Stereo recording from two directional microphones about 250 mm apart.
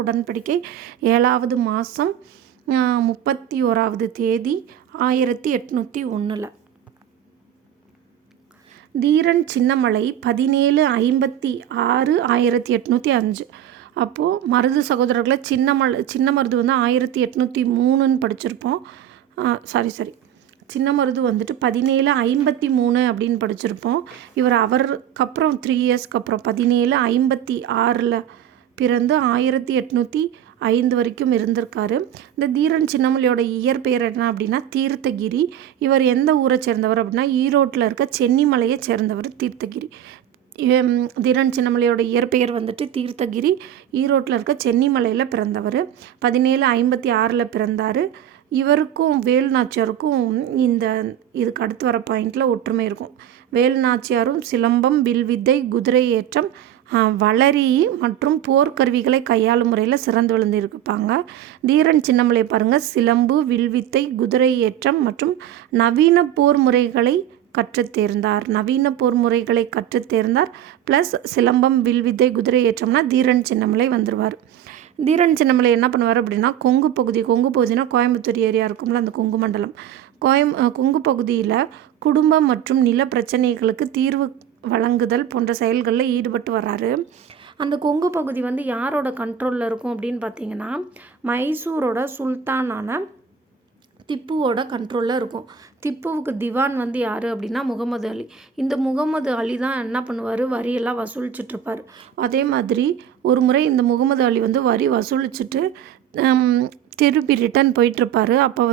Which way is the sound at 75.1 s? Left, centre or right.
Right.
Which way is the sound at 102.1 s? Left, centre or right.
Right.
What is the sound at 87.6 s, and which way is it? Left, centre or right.
A woman's voice, centre.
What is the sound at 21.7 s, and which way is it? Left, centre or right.
A woman's voice, right.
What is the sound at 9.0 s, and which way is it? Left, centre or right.
A woman's voice, right.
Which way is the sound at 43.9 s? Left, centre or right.
Right.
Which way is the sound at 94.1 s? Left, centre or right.
Centre.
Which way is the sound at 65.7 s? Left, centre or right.
Right.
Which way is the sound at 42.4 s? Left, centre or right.
Right.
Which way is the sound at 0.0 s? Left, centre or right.
Right.